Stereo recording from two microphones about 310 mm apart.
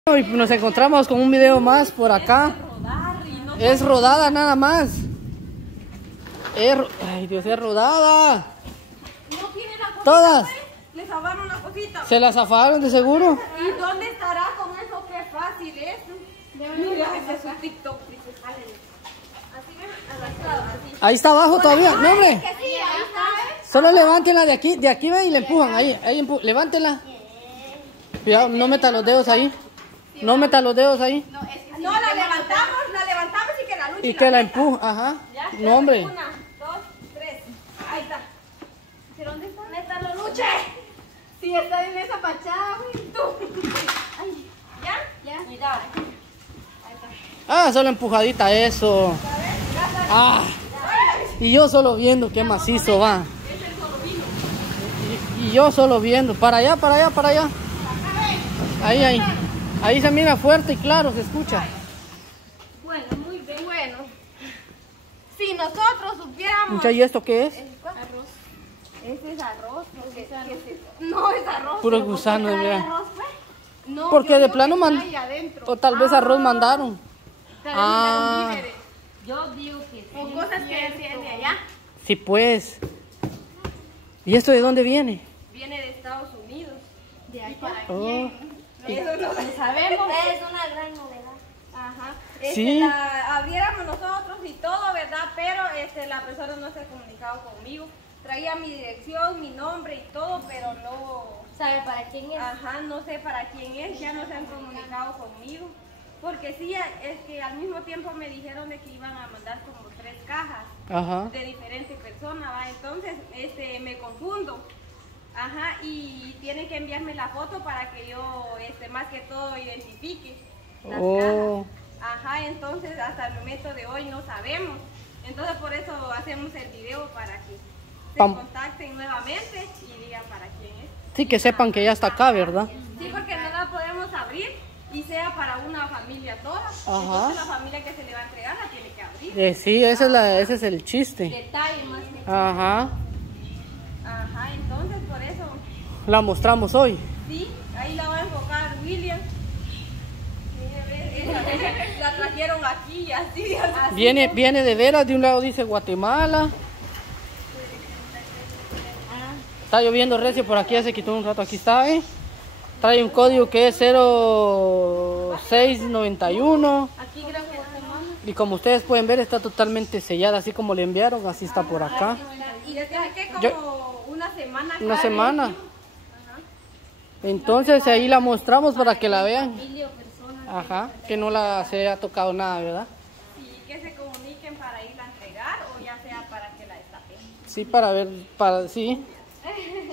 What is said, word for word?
Y nos encontramos con un video más por acá. Es rodada nada más. Es, ay Dios, es rodada. No tiene la cosita. Todas. Le zafaron la cosita. Se la zafaron de seguro. ¿Y dónde estará con eso? Qué fácil es. Mira, ese es un TikTok. Así que arrastrado. Ahí está abajo todavía. No, hombre. Sí, ahí está. Solo levántenla de aquí, de aquí ven y le empujan. Ahí, ahí empu levántela. Cuidado, no meta los dedos ahí. No meta los dedos ahí. No, es que si no la levantamos, la levantamos y que la lucha. Y que la empuja, ajá. ¿Ya? No, hombre. Una, dos, tres. Ahí está. ¿Pero dónde está? Meta la lucha. Sí, está en esa fachada, güey. Tú. Ay. ¿Ya? Ya. Mira. Ahí está. Ah, solo empujadita eso. Ah. Y yo solo viendo qué macizo va. Es el solo vino. Y, y yo solo viendo. Para allá, para allá, para allá. Ahí, ahí. Ahí se mira fuerte y claro, se escucha. Bueno, muy bien. Bueno. Si nosotros supiéramos... Mucha, ¿y esto qué es? Arroz. Ese es arroz. Porque es arroz. No es arroz. Puro gusano, de verdad. No, porque de plano mandaron. O tal vez ah, arroz mandaron. Tal vez ah. mandaron Yo digo que sí. O cosas que decían de allá. Sí, pues. ¿Y esto de dónde viene? Viene de Estados Unidos. De allá. ¿Para oh. quién? Eso no lo sabemos. Es una gran novedad. Ajá. Este, sí. La abriéramos nosotros y todo, ¿verdad? Pero este, la persona no se ha comunicado conmigo. Traía mi dirección, mi nombre y todo, pero no... ¿Sabe para quién es? Ajá, no sé para quién es. Ya no se han comunicado conmigo. Porque sí, es que al mismo tiempo me dijeron de que iban a mandar como tres cajas. Ajá. De diferentes personas, ¿va? Entonces, este, me confundo. Ajá, y tienen que enviarme la foto para que yo, este, más que todo, identifique las oh. cajas. Ajá, entonces hasta el momento de hoy no sabemos. Entonces por eso hacemos el video para que se Pam. contacten nuevamente y digan para quién es. Sí, que sepan que ya está acá, ¿verdad? Sí, porque no la podemos abrir y sea para una familia toda. Ajá. Entonces la familia que se le va a entregar la tiene que abrir. Eh, sí, ese, es la, ese es el chiste. Detalle más que Ajá. Ajá, entonces por eso la mostramos hoy. Sí, ahí la va a enfocar William. La trajeron aquí, así, así. Viene, viene de veras, de un lado dice Guatemala. Está lloviendo recio por aquí, ya se quitó un rato, aquí está, ¿eh? Trae un código que es cero seis noventa y uno. Aquí creo que y como ustedes pueden ver, está totalmente sellada, así como le enviaron, así está por acá. Y ya tiene que como Yo, una semana. Una semana. Ajá. Entonces ahí la mostramos para que la vean. Ajá, que no la se haya tocado nada, ¿verdad? Sí, que se comuniquen para irla a entregar o ya sea para que la destapen. Sí, para ver, para sí.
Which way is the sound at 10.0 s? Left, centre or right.
Centre.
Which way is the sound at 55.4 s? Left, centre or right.
Centre.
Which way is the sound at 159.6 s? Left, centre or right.
Centre.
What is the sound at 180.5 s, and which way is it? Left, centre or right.
A woman's voice, centre.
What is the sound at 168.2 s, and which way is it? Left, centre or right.
Speech, centre.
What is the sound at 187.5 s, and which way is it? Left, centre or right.
A woman's voice, centre.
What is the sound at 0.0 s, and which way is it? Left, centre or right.
Speech, centre.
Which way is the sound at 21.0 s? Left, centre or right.
Centre.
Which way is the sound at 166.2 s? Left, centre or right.
Centre.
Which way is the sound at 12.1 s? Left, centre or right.
Centre.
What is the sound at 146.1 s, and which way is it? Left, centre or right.
A man's voice, centre.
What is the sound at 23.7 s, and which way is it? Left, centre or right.
A woman's voice, centre.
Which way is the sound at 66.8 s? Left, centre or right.
Centre.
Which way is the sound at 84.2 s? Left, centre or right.
Centre.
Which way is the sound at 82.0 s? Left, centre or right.
Centre.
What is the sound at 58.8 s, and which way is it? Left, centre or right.
Speech, centre.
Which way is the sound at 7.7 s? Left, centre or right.
Centre.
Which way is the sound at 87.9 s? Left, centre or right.
Centre.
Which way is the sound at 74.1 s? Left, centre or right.
Centre.